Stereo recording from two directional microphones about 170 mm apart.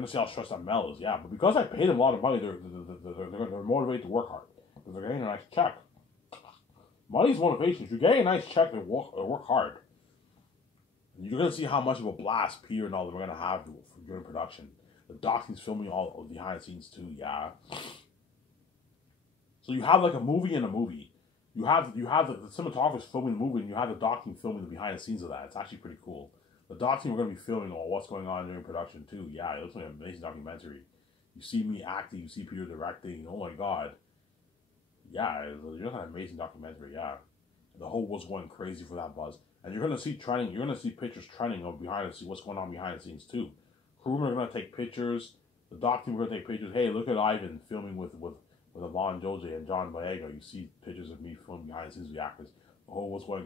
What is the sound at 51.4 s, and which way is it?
Speech, 30° left (ahead or behind).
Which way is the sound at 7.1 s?
30° left (ahead or behind).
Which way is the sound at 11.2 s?
30° left (ahead or behind).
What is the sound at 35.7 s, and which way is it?
Speech, 30° left (ahead or behind).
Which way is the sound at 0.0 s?
30° left (ahead or behind).